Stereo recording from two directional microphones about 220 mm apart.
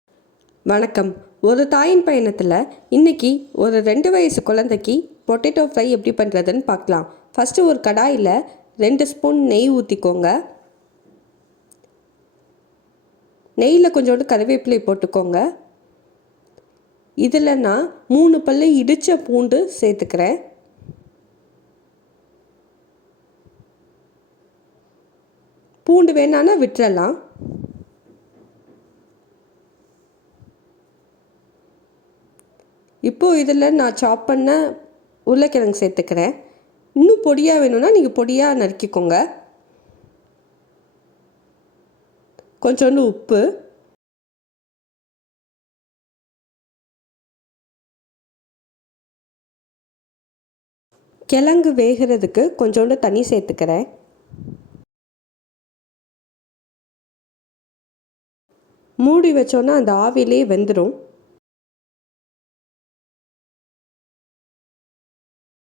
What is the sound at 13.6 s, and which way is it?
A woman's voice, 45° left (ahead or behind).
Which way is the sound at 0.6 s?
45° left (ahead or behind).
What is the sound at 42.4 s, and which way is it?
Speech, 40° left (ahead or behind).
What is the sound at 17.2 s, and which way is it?
A woman's voice, 45° left (ahead or behind).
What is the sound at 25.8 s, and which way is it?
A woman's voice, 40° left (ahead or behind).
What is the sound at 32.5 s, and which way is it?
A woman's voice, 40° left (ahead or behind).